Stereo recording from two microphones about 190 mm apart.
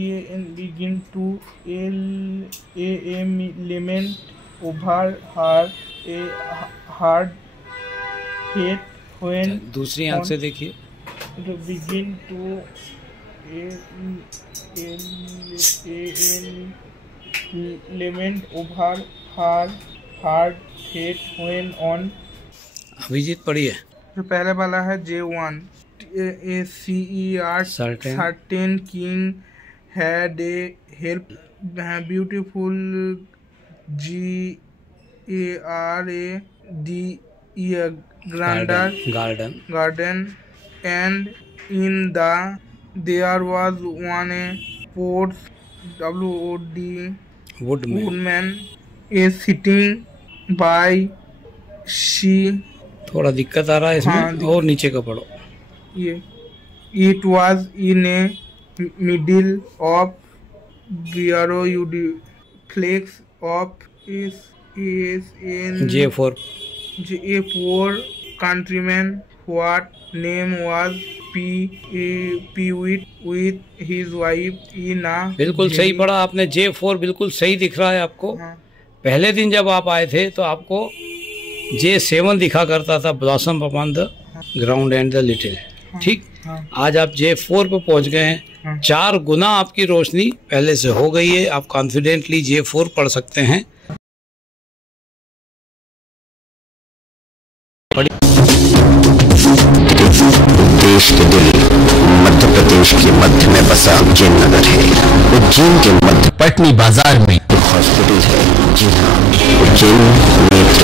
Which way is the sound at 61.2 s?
10° right (ahead or behind).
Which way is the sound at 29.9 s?
Centre (ahead or behind).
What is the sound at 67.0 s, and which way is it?
Mantra, 10° right (ahead or behind).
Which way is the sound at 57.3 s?
10° right (ahead or behind).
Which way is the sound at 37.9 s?
5° right (ahead or behind).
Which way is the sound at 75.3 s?
5° left (ahead or behind).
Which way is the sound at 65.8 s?
Centre (ahead or behind).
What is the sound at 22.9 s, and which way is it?
A man's voice, 5° right (ahead or behind).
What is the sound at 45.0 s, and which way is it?
Speech, 5° left (ahead or behind).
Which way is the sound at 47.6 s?
Centre (ahead or behind).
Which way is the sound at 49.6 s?
15° right (ahead or behind).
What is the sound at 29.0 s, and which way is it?
Speech, 20° right (ahead or behind).